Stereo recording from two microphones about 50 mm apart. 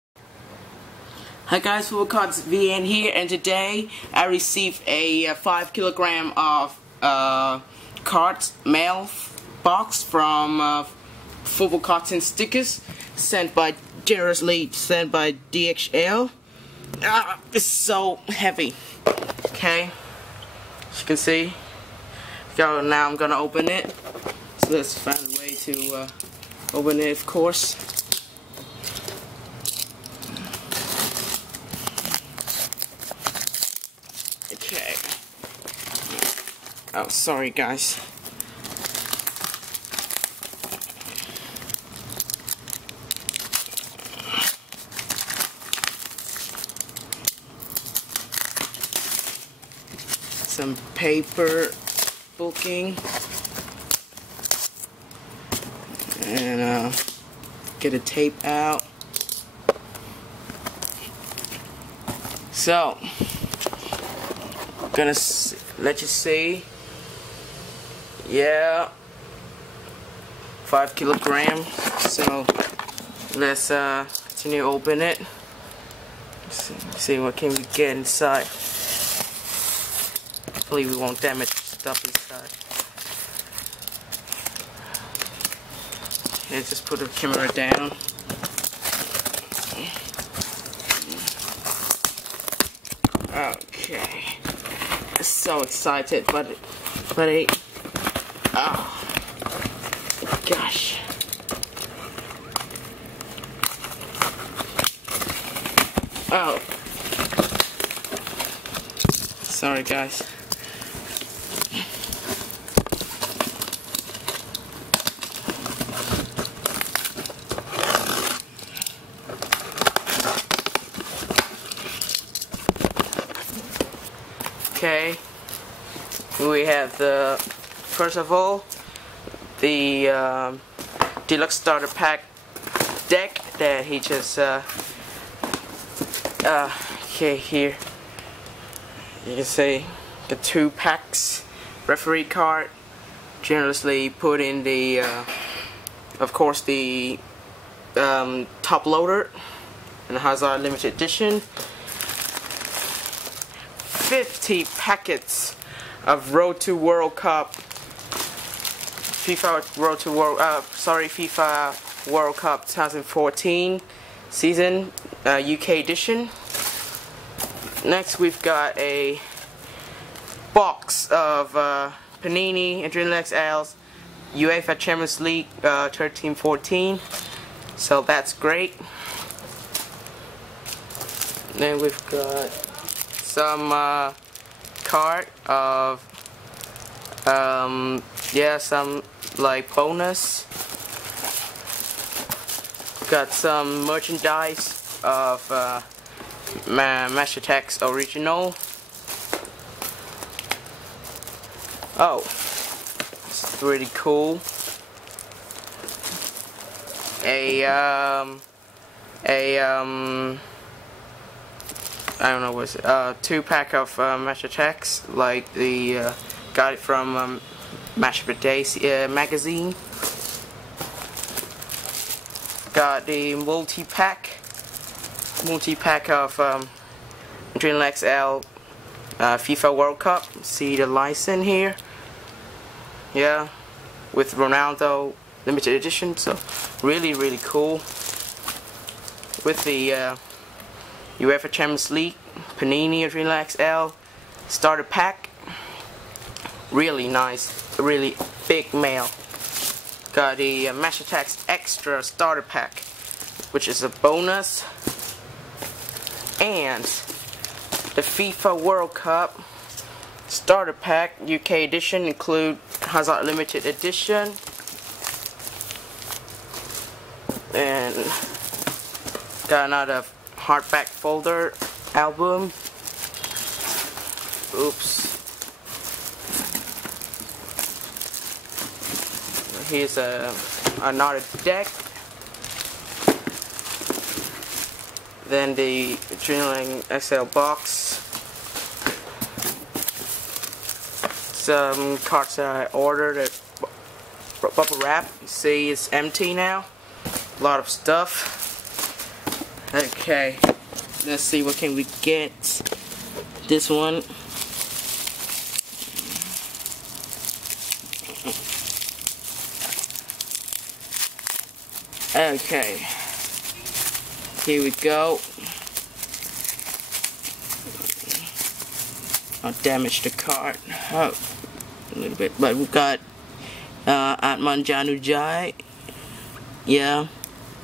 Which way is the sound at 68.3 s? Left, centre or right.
Centre.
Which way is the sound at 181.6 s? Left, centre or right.
Right.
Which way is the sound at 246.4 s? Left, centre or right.
Centre.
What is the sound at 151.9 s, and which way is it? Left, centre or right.
Crumpling, right.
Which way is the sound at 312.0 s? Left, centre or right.
Centre.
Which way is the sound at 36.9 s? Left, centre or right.
Centre.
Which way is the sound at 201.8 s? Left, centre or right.
Right.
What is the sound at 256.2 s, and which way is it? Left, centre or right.
Speech, right.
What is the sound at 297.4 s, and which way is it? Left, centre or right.
Speech, centre.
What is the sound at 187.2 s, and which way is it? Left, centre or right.
Speech, centre.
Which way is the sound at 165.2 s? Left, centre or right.
Centre.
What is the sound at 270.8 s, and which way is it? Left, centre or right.
Speech, right.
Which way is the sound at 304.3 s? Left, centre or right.
Centre.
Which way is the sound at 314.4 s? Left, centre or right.
Centre.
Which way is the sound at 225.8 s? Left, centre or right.
Right.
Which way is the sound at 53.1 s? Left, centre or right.
Left.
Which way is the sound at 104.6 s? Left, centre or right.
Left.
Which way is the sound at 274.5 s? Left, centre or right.
Right.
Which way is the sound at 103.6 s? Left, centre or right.
Left.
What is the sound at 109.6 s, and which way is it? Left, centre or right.
Speech, centre.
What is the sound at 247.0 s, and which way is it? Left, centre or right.
Speech, right.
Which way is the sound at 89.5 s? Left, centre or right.
Centre.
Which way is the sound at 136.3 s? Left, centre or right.
Centre.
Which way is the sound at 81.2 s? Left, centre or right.
Centre.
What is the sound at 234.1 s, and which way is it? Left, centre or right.
Speech, centre.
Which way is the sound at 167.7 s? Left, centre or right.
Right.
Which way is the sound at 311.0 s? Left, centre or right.
Centre.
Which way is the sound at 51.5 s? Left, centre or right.
Left.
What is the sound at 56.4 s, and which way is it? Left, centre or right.
Speech, centre.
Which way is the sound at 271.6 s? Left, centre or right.
Right.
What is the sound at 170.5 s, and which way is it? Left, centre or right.
Speech, centre.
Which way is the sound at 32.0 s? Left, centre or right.
Right.